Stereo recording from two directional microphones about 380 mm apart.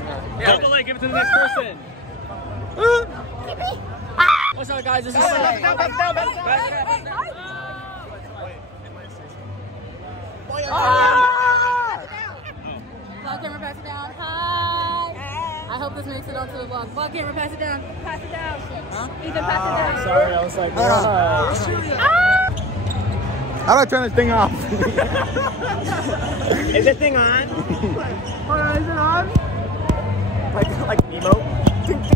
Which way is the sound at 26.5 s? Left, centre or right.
Centre.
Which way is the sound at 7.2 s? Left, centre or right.
Centre.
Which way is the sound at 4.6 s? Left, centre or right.
Centre.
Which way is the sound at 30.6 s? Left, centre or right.
Centre.